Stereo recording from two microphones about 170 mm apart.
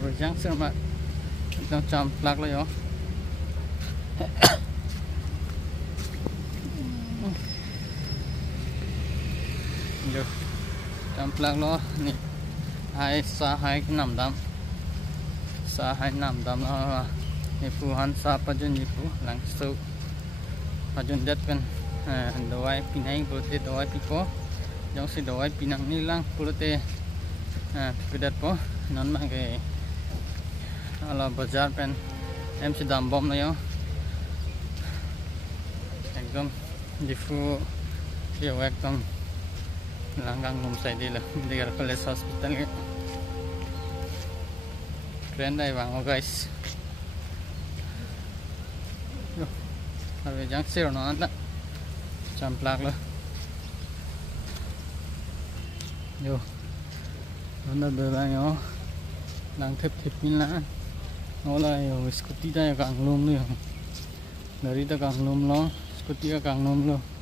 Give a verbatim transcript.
Rồi giang xem bạn đang chạm lạc lại đó. Được chạm lạc lo nè hai sa hai cái nằm đám sa hai nằm đám nó nè phu han sa pajun ni phu langsung pajun dat kan dawai pinai pulute dawai pipo jong si dawai pinang ni lang pulute pidat po non mang cái ala bazar pen em si dam bom na yo ekdom difu yo ekdom langgang ngum sai di la di Hercules hospital ke keren dai bang oh guys yo ave jang sero no anda champlak lo yo anda bela yo lang thep thep min la nó là yo scooty ta càng lum luôn dari ta càng lum lo scooty ta càng lum luôn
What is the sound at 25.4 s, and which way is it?
A man's voice, 10° left (ahead or behind).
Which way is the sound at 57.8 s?
20° right (ahead or behind).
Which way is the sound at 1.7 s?
5° left (ahead or behind).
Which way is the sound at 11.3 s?
Centre (ahead or behind).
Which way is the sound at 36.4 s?
10° left (ahead or behind).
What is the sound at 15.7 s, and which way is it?
Speech, 10° left (ahead or behind).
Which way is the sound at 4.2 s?
10° left (ahead or behind).